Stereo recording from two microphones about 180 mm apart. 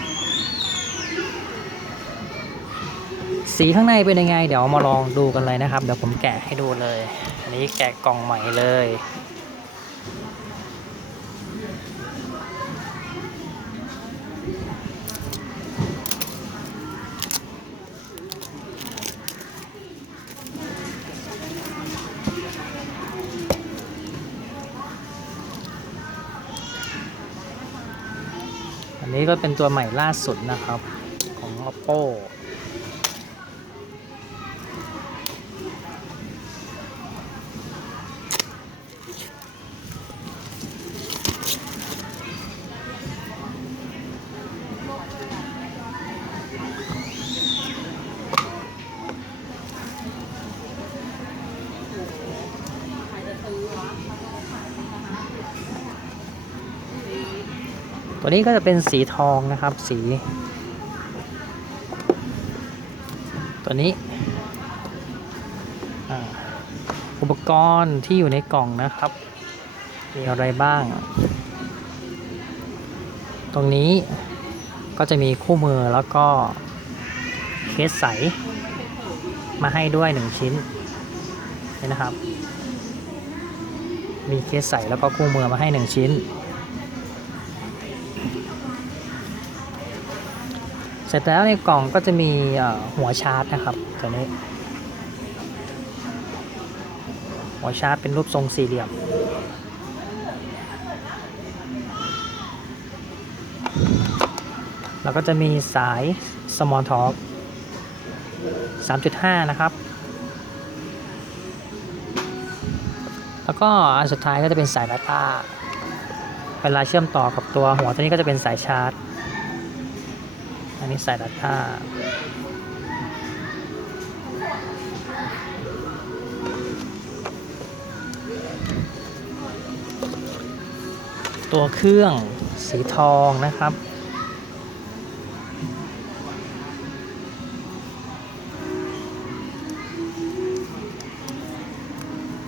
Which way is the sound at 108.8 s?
10° right (ahead or behind).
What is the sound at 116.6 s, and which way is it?
Speech, 15° right (ahead or behind).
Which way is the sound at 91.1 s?
20° right (ahead or behind).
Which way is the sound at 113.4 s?
30° right (ahead or behind).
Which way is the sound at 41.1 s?
35° right (ahead or behind).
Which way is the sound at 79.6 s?
10° right (ahead or behind).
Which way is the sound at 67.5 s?
35° right (ahead or behind).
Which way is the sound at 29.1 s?
15° right (ahead or behind).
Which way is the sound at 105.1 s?
15° right (ahead or behind).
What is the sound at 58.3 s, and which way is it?
Speech, 15° right (ahead or behind).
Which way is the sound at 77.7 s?
10° right (ahead or behind).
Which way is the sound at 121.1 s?
10° right (ahead or behind).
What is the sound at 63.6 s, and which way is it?
Speech, 25° right (ahead or behind).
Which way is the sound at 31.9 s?
25° right (ahead or behind).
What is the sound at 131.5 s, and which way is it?
Speech, 35° right (ahead or behind).